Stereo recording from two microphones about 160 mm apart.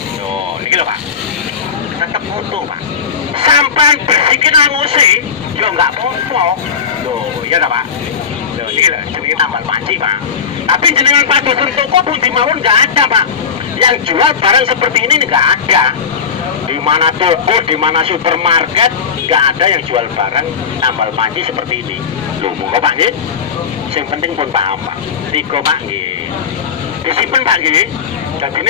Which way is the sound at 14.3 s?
35° right (ahead or behind).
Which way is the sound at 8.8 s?
35° right (ahead or behind).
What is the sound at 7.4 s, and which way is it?
A man's voice, 35° right (ahead or behind).